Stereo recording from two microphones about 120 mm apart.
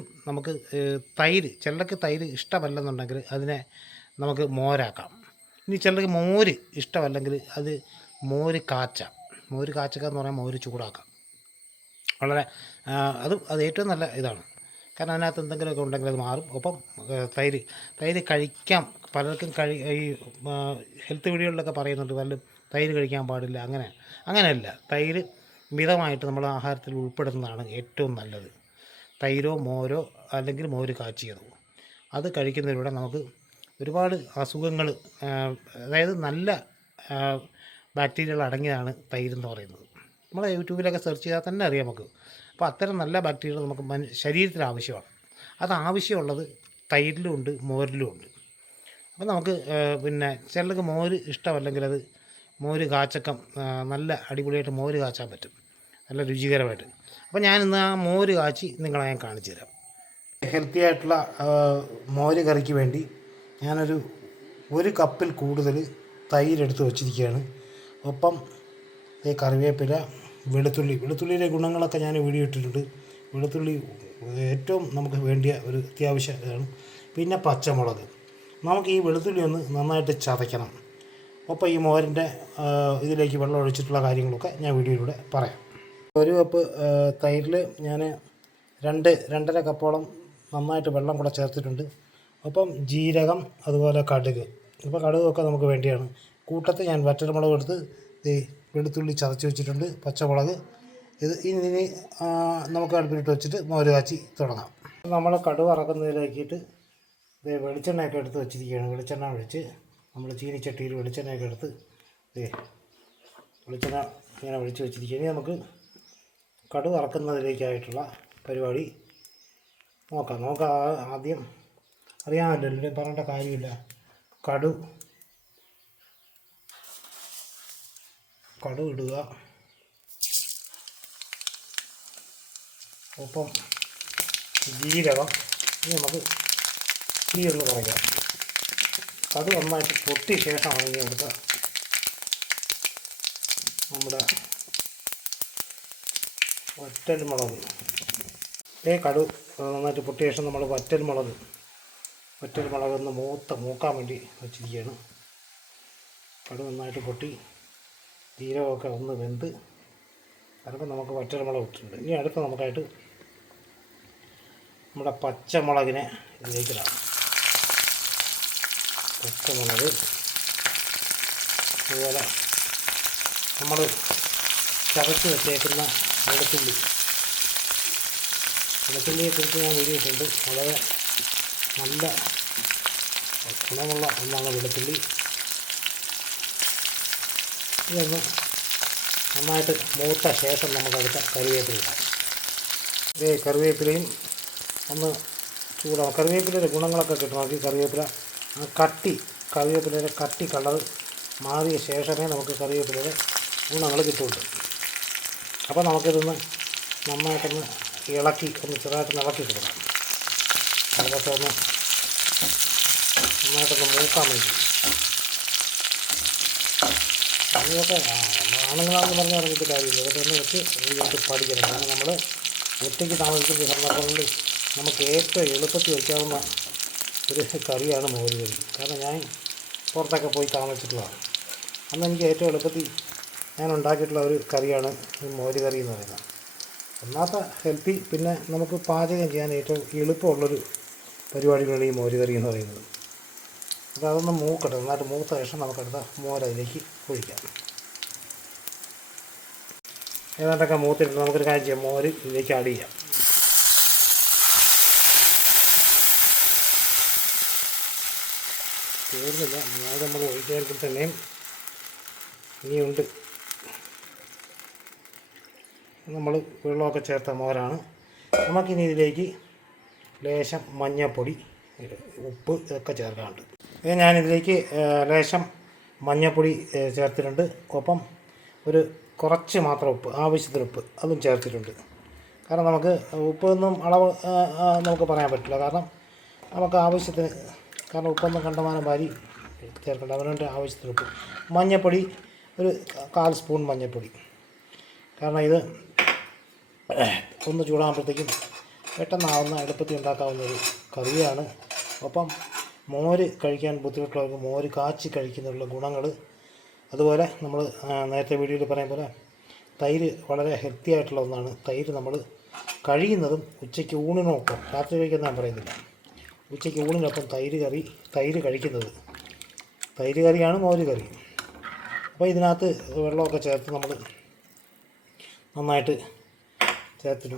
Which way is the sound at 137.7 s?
20° right (ahead or behind).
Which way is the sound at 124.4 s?
15° right (ahead or behind).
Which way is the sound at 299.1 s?
10° left (ahead or behind).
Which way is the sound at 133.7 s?
5° left (ahead or behind).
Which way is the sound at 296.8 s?
10° left (ahead or behind).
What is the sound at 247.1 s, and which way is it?
Speech, 15° right (ahead or behind).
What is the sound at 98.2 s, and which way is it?
A man's voice, 5° right (ahead or behind).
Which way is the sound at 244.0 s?
Centre (ahead or behind).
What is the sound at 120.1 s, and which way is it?
Speech, 20° right (ahead or behind).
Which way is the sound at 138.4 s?
25° right (ahead or behind).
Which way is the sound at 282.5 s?
Centre (ahead or behind).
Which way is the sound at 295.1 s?
10° left (ahead or behind).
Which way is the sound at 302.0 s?
5° left (ahead or behind).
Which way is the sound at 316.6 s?
Centre (ahead or behind).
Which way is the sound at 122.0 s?
25° right (ahead or behind).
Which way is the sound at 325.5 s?
10° left (ahead or behind).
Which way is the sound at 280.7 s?
5° right (ahead or behind).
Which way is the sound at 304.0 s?
5° left (ahead or behind).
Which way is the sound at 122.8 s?
50° right (ahead or behind).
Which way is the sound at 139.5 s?
10° right (ahead or behind).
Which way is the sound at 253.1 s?
30° right (ahead or behind).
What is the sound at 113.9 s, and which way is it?
Speech, 5° right (ahead or behind).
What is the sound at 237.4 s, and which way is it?
Speech, centre (ahead or behind).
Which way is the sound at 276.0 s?
15° right (ahead or behind).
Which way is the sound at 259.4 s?
5° left (ahead or behind).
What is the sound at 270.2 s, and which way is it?
Speech, 10° right (ahead or behind).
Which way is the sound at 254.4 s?
Centre (ahead or behind).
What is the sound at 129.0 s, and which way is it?
Speech, 5° right (ahead or behind).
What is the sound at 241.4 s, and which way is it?
Speech, 10° right (ahead or behind).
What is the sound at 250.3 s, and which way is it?
Speech, 15° right (ahead or behind).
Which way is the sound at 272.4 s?
10° right (ahead or behind).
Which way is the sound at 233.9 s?
5° right (ahead or behind).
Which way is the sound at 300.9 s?
10° left (ahead or behind).